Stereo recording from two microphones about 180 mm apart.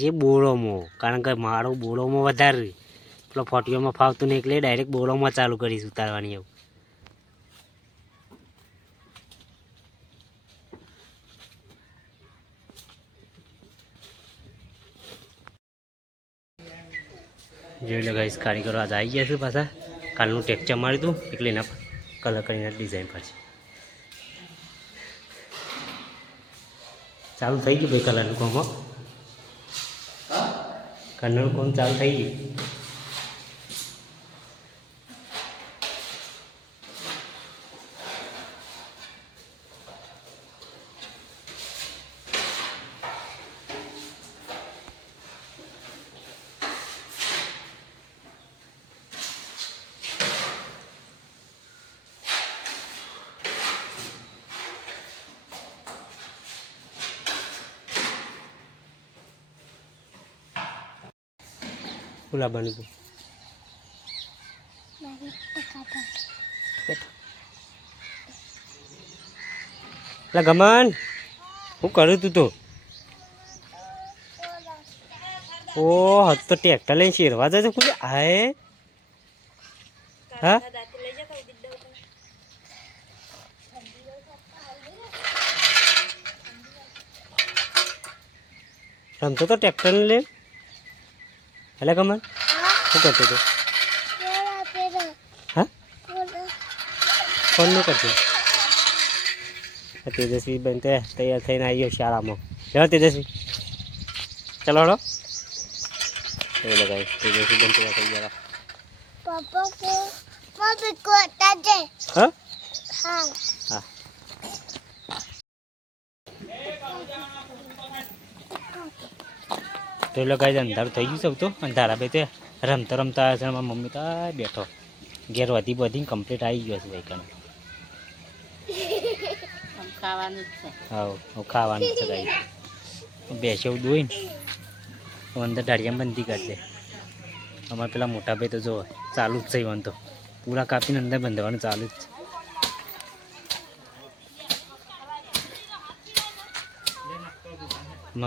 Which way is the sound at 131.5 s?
5° left (ahead or behind).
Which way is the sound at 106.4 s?
35° left (ahead or behind).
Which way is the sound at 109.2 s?
10° right (ahead or behind).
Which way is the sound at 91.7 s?
15° left (ahead or behind).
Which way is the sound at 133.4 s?
Centre (ahead or behind).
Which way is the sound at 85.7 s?
10° left (ahead or behind).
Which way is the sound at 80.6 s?
50° left (ahead or behind).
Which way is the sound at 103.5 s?
Centre (ahead or behind).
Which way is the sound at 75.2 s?
40° left (ahead or behind).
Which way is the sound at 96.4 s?
20° right (ahead or behind).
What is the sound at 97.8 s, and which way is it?
Mechanisms, 10° left (ahead or behind).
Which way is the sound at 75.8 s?
15° left (ahead or behind).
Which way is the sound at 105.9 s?
35° left (ahead or behind).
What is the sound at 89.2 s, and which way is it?
Speech, 15° left (ahead or behind).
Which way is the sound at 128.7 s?
10° left (ahead or behind).